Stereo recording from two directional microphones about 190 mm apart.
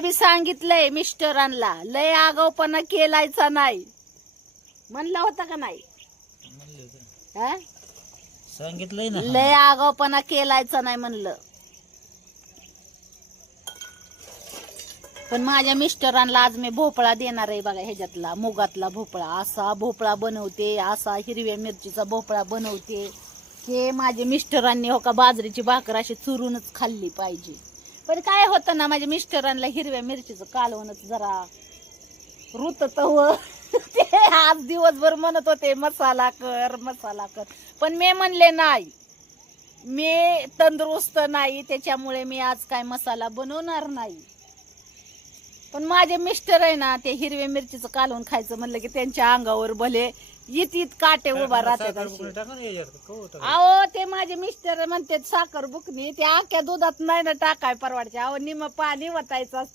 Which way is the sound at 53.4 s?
5° right (ahead or behind).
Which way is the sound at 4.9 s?
10° right (ahead or behind).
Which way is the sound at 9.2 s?
15° right (ahead or behind).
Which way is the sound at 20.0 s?
15° right (ahead or behind).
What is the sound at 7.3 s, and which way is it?
Speech, 15° right (ahead or behind).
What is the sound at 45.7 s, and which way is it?
Speech, 5° right (ahead or behind).